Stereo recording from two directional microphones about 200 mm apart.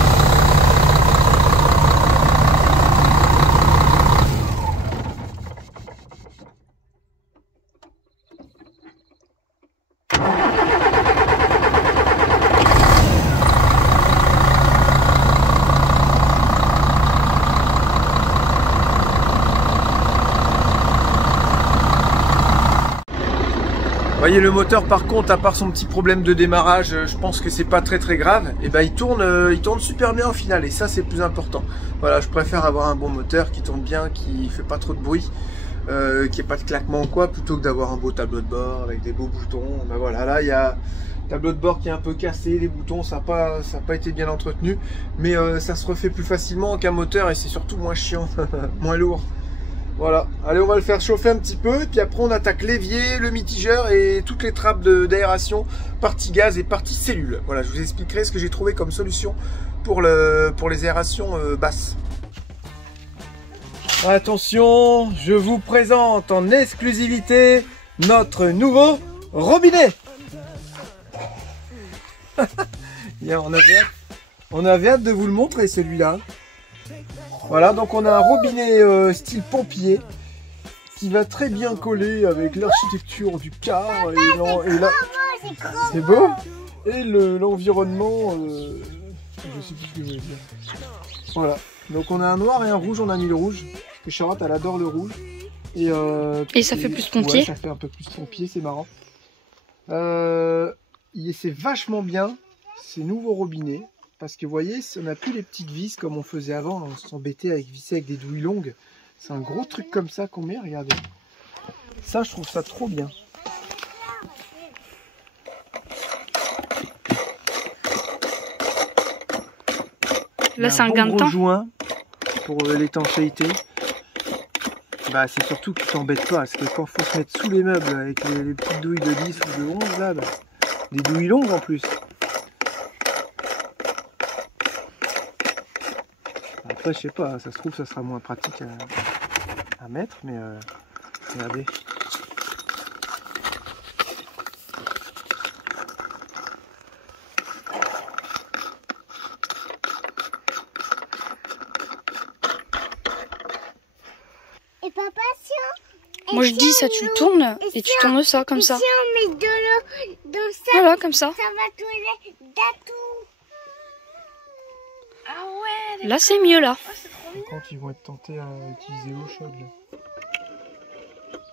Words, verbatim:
Voyez, le moteur par contre, à part son petit problème de démarrage, je pense que c'est pas très très grave. Et ben il tourne, euh, il tourne super bien au final, et ça c'est le plus important. Voilà, je préfère avoir un bon moteur qui tourne bien, qui fait pas trop de bruit, euh, qui ait pas de claquement ou quoi, plutôt que d'avoir un beau tableau de bord avec des beaux boutons. Ben voilà, là il y a tableau de bord qui est un peu cassé, les boutons ça n'a pas, ça a pas été bien entretenu, mais euh, ça se refait plus facilement qu'un moteur, et c'est surtout moins chiant, moins lourd. Voilà, allez, on va le faire chauffer un petit peu, et puis après on attaque l'évier, le mitigeur et toutes les trappes d'aération, partie gaz et partie cellule. Voilà, je vous expliquerai ce que j'ai trouvé comme solution pour, le, pour les aérations euh, basses. Attention, je vous présente en exclusivité notre nouveau robinet. on, avait hâte, on avait hâte de vous le montrer celui-là. Voilà, donc on a un robinet euh, style pompier qui va très bien coller avec l'architecture du car et, et là, c'est beau, et l'environnement, le, euh, je sais plus ce que je veux dire. Voilà, donc on a un noir et un rouge, on a mis le rouge parce que Charlotte elle adore le rouge et, euh, et ça et, fait plus pompier. Ouais, ça fait un peu plus pompier, c'est marrant. Euh, c'est vachement bien ces nouveaux robinets. Parce que vous voyez, on n'a plus les petites vis comme on faisait avant, on s'embêtait avec visser avec des douilles longues. C'est un gros truc comme ça qu'on met, regardez. Ça, je trouve ça trop bien. Là, c'est un, un bon gain de temps. Joint pour l'étanchéité. Bah, c'est surtout que tu t'embêtes pas, parce que quand il faut se mettre sous les meubles avec les, les petites douilles de dix ou de onze, là, bah, des douilles longues en plus. Après, je sais pas, ça se trouve, ça sera moins pratique à, à mettre, mais euh, regardez. Et papa, si on... Moi je dis ça, tu le tournes et, et tu si tournes ça comme et ça. Si on met de l'eau dans ça, voilà, comme ça. Ça va tourner d'atout. Ah ouais, là c'est mieux là. Ah, quand ils vont être tentés à utiliser l'eau chaude là.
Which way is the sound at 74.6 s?
15° right (ahead or behind).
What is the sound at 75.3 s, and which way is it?
Speech, 40° right (ahead or behind).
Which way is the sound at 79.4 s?
Centre (ahead or behind).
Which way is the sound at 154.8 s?
25° right (ahead or behind).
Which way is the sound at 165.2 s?
10° left (ahead or behind).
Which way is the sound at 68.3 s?
30° left (ahead or behind).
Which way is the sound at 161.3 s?
35° right (ahead or behind).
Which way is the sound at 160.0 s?
35° right (ahead or behind).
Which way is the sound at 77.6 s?
5° left (ahead or behind).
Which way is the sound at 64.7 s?
30° left (ahead or behind).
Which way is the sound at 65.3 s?
30° left (ahead or behind).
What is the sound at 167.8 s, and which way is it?
Speech, 10° right (ahead or behind).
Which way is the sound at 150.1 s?
25° left (ahead or behind).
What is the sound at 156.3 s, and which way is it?
A woman's voice, 15° left (ahead or behind).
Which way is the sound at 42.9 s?
10° left (ahead or behind).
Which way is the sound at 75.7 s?
20° right (ahead or behind).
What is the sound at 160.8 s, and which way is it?
A woman's voice, 15° left (ahead or behind).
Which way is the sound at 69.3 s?
25° left (ahead or behind).